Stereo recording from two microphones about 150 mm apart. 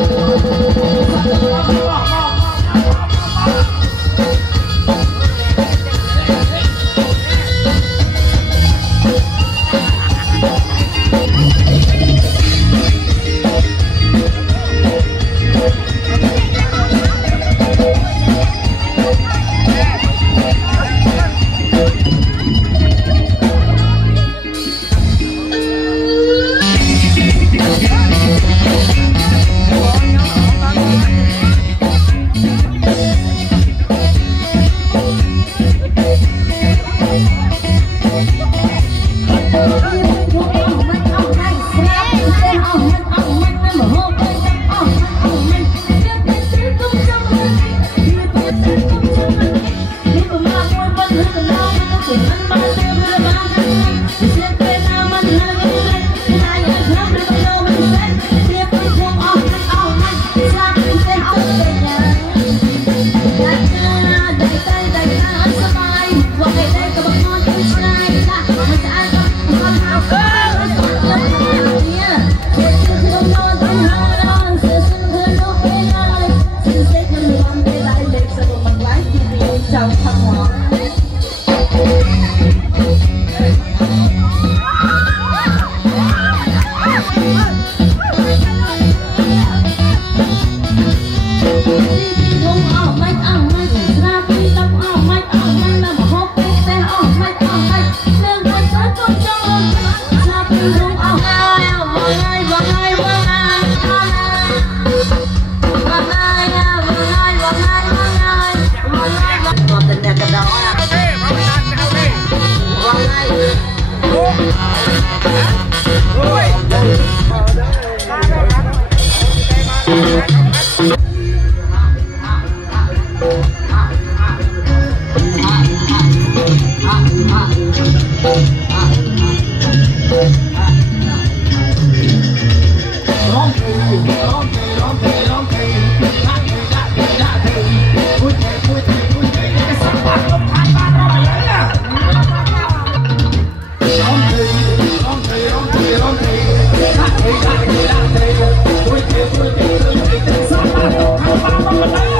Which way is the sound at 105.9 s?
15° left (ahead or behind).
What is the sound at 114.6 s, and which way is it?
Music, 15° left (ahead or behind).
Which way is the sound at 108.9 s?
15° left (ahead or behind).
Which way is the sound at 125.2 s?
10° left (ahead or behind).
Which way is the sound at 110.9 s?
Centre (ahead or behind).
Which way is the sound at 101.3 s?
5° left (ahead or behind).